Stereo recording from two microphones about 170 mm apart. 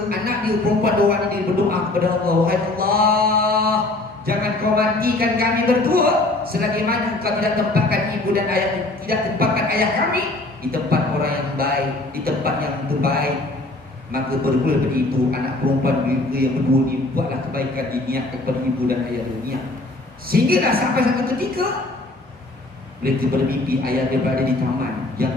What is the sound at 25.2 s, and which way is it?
A man's voice, 60° right (ahead or behind).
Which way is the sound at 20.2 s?
60° right (ahead or behind).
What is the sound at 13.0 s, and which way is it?
A man's voice, 60° right (ahead or behind).